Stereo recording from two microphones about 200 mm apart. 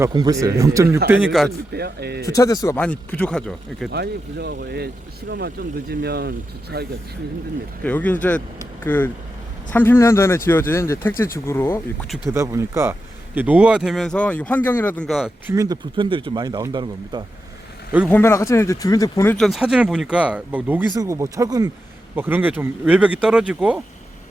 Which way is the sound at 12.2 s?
15° right (ahead or behind).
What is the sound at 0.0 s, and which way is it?
Speech, 20° right (ahead or behind).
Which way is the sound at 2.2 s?
15° left (ahead or behind).